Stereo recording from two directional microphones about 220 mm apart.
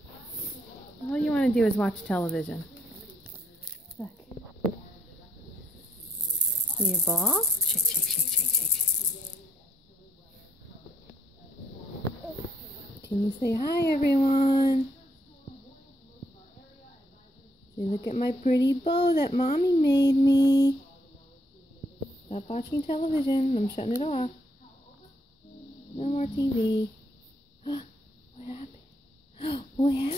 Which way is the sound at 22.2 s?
30° left (ahead or behind).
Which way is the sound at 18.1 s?
30° left (ahead or behind).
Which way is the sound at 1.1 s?
5° left (ahead or behind).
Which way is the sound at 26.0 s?
30° left (ahead or behind).